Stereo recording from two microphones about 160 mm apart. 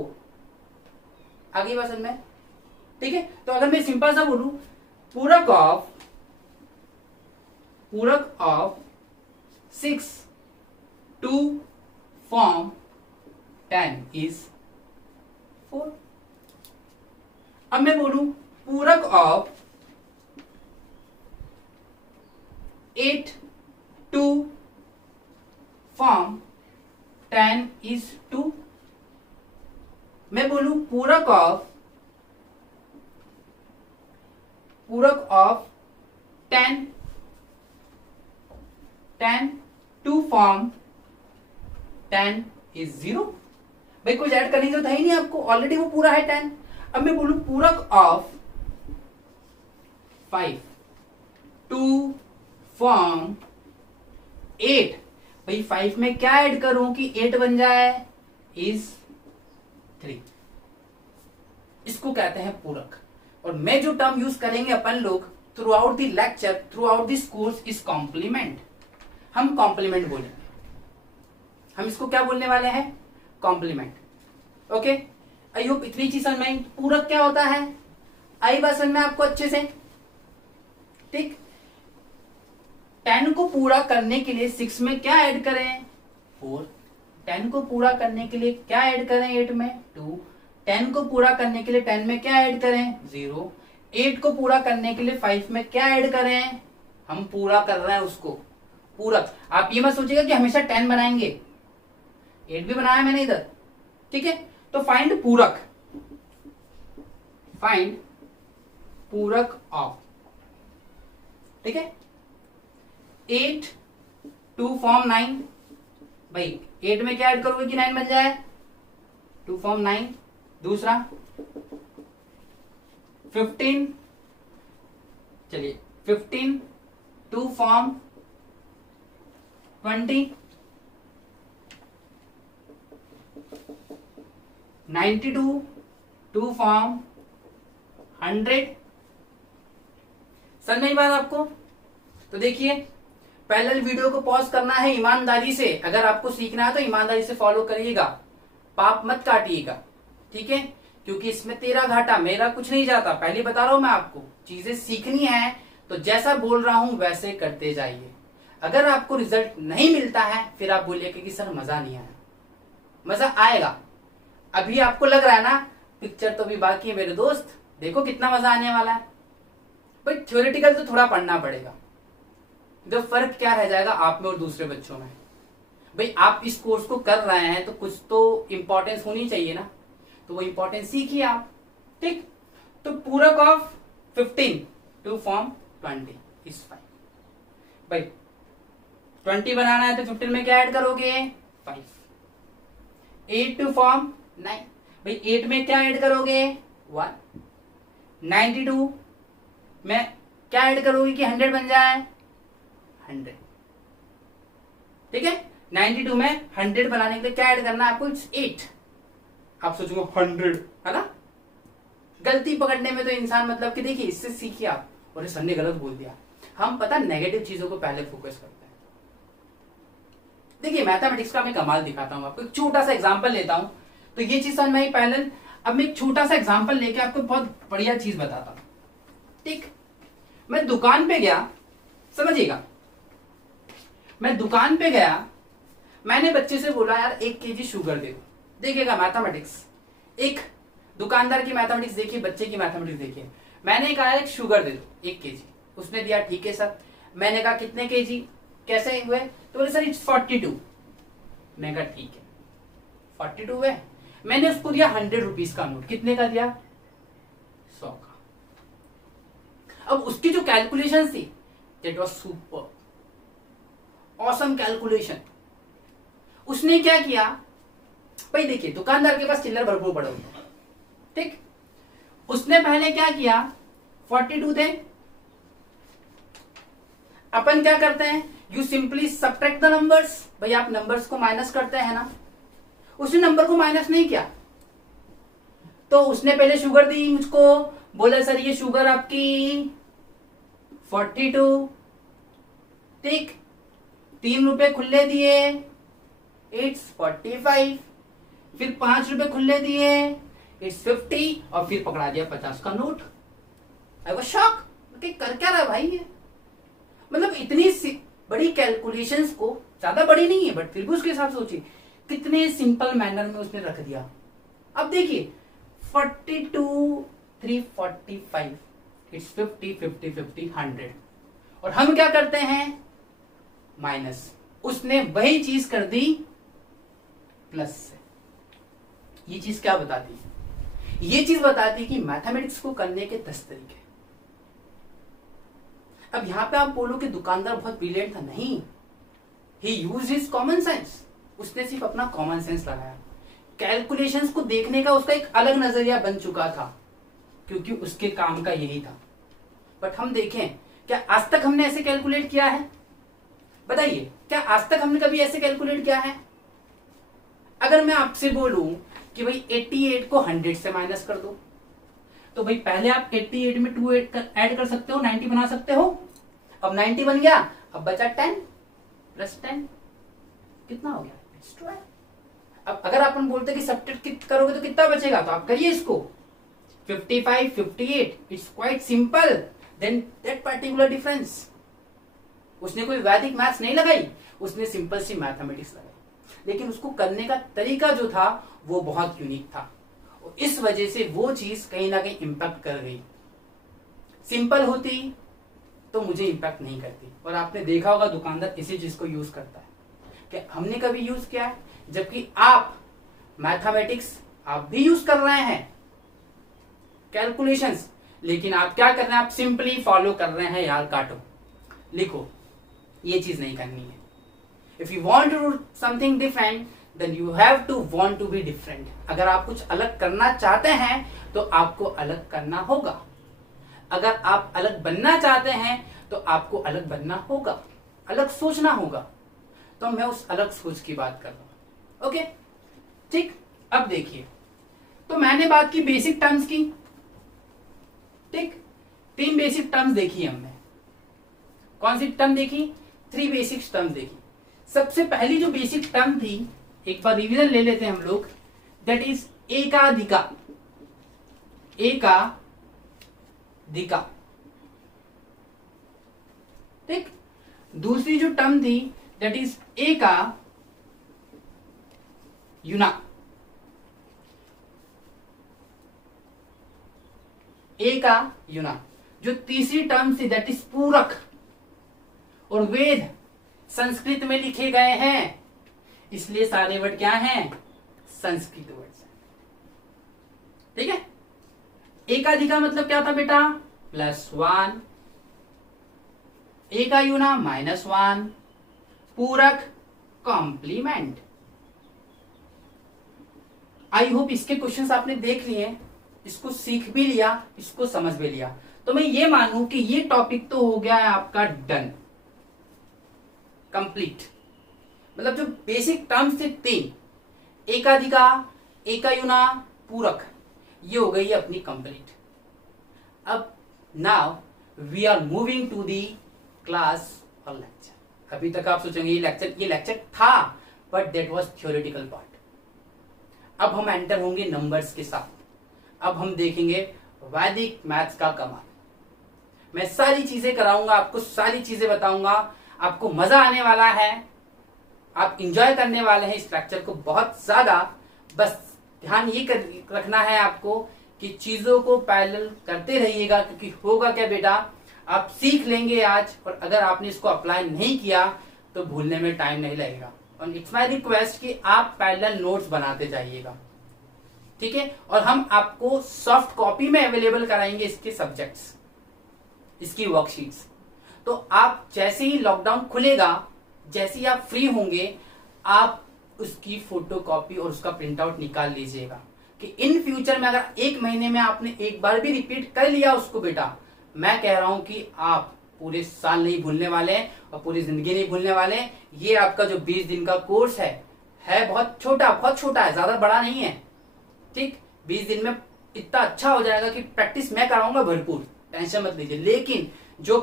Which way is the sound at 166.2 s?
20° right (ahead or behind).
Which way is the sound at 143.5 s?
15° right (ahead or behind).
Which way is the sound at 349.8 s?
15° right (ahead or behind).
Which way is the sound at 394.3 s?
15° right (ahead or behind).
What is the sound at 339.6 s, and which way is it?
A woman's voice, 15° right (ahead or behind).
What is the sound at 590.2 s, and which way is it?
A woman's voice, 15° right (ahead or behind).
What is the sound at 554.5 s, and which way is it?
Speech, 15° right (ahead or behind).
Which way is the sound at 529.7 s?
15° right (ahead or behind).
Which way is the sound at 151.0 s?
15° right (ahead or behind).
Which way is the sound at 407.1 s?
15° right (ahead or behind).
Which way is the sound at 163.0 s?
15° right (ahead or behind).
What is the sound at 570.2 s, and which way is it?
A woman's voice, 10° right (ahead or behind).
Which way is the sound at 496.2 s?
15° right (ahead or behind).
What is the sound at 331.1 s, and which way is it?
A woman's voice, 15° right (ahead or behind).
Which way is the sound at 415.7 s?
15° right (ahead or behind).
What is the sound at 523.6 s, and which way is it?
A woman's voice, 15° right (ahead or behind).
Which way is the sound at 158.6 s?
15° right (ahead or behind).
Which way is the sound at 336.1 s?
15° right (ahead or behind).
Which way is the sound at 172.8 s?
15° right (ahead or behind).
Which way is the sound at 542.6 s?
15° right (ahead or behind).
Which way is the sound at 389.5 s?
15° right (ahead or behind).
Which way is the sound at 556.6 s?
15° right (ahead or behind).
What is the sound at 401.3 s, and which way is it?
A woman's voice, 15° right (ahead or behind).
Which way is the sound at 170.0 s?
15° right (ahead or behind).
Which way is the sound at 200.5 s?
10° right (ahead or behind).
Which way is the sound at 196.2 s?
15° right (ahead or behind).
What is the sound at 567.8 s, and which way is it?
A woman's voice, 15° right (ahead or behind).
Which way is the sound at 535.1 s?
15° right (ahead or behind).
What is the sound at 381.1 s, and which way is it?
A woman's voice, 15° right (ahead or behind).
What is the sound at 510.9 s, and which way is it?
Speech, 15° right (ahead or behind).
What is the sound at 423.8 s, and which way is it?
Speech, 15° right (ahead or behind).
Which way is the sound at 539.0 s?
15° right (ahead or behind).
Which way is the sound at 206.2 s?
10° right (ahead or behind).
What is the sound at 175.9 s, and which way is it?
Speech, 15° right (ahead or behind).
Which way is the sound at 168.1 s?
15° right (ahead or behind).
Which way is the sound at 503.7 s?
10° right (ahead or behind).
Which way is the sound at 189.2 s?
5° right (ahead or behind).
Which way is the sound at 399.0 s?
15° right (ahead or behind).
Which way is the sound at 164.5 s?
15° right (ahead or behind).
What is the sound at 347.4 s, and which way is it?
A woman's voice, 10° right (ahead or behind).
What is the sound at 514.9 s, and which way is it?
Speech, 15° right (ahead or behind).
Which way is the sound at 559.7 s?
15° right (ahead or behind).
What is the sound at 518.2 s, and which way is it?
Speech, 15° right (ahead or behind).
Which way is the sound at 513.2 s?
15° right (ahead or behind).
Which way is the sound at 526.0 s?
15° right (ahead or behind).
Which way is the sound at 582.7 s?
15° right (ahead or behind).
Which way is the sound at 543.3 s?
15° right (ahead or behind).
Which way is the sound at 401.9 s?
15° right (ahead or behind).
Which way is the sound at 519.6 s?
15° right (ahead or behind).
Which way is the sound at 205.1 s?
10° right (ahead or behind).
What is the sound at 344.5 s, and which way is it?
A woman's voice, 15° right (ahead or behind).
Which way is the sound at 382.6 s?
15° right (ahead or behind).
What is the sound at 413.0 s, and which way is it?
Speech, 15° right (ahead or behind).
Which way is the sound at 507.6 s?
15° right (ahead or behind).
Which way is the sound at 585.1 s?
15° right (ahead or behind).